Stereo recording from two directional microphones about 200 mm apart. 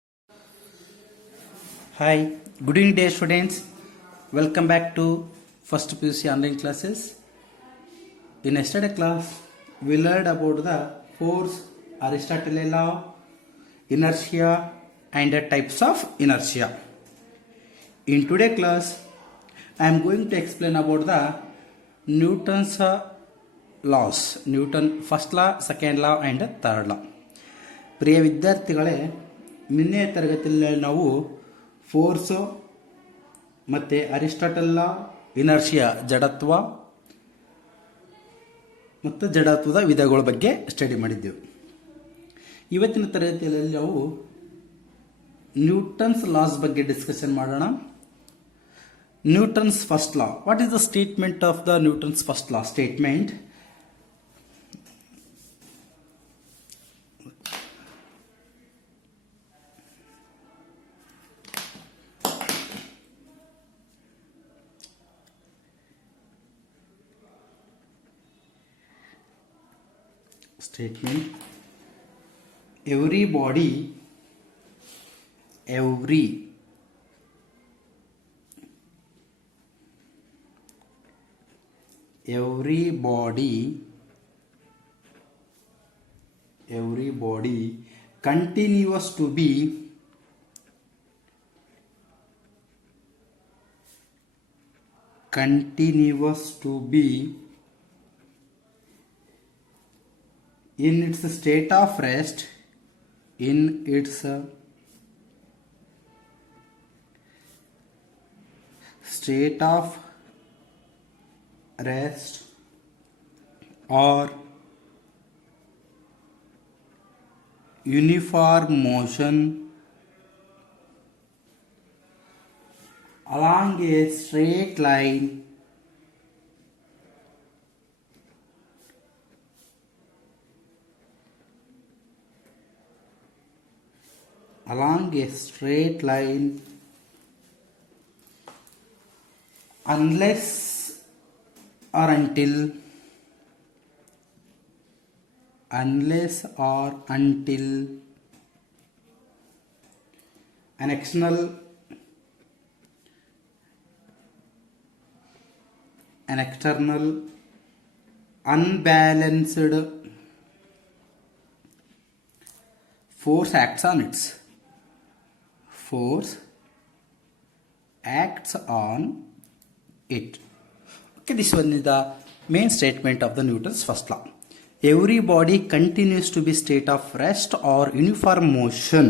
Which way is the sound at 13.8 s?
45° left (ahead or behind).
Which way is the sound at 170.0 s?
45° left (ahead or behind).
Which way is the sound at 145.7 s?
45° left (ahead or behind).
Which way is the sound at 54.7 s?
50° left (ahead or behind).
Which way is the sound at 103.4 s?
45° left (ahead or behind).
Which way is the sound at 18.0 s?
45° left (ahead or behind).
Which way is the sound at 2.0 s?
35° left (ahead or behind).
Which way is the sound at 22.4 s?
45° left (ahead or behind).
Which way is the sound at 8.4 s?
45° left (ahead or behind).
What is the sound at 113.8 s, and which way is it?
Speech, 45° left (ahead or behind).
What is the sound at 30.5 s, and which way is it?
Speech, 50° left (ahead or behind).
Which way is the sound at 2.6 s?
45° left (ahead or behind).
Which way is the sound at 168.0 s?
45° left (ahead or behind).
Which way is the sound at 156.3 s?
45° left (ahead or behind).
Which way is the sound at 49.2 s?
45° left (ahead or behind).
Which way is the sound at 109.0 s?
45° left (ahead or behind).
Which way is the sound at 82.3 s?
45° left (ahead or behind).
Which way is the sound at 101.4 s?
50° left (ahead or behind).